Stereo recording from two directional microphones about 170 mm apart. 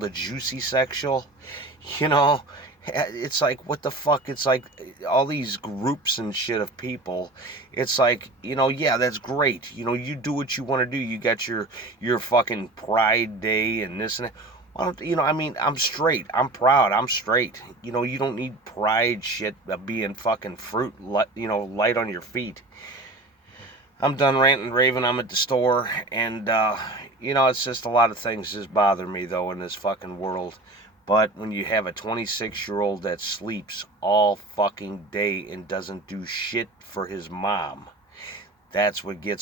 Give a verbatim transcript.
the juicy sexual, you know, it's like, what the fuck, it's like, all these groups and shit of people, it's like, you know, yeah, that's great, you know, you do what you want to do, you got your, your fucking Pride Day and this and that, well, you know, I mean, I'm straight, I'm proud, I'm straight, you know, you don't need pride shit of being fucking fruit, you know, light on your feet. I'm done ranting and raving. I'm at the store, and, uh, you know, it's just a lot of things just bother me, though, in this fucking world. But when you have a twenty-six-year-old that sleeps all fucking day and doesn't do shit for his mom, that's what gets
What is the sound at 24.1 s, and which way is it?
Speech, 25° left (ahead or behind).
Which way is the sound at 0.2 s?
25° left (ahead or behind).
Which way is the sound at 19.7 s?
25° left (ahead or behind).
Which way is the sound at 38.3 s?
30° left (ahead or behind).